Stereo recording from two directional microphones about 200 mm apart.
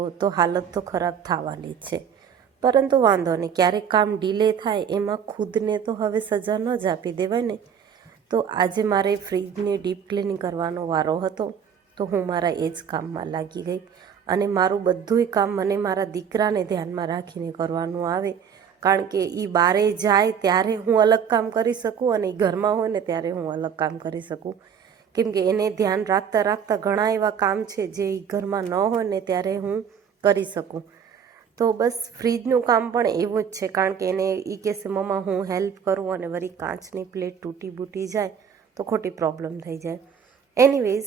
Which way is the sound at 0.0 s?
20° right (ahead or behind).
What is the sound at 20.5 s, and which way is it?
A woman's voice, 20° right (ahead or behind).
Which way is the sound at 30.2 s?
20° right (ahead or behind).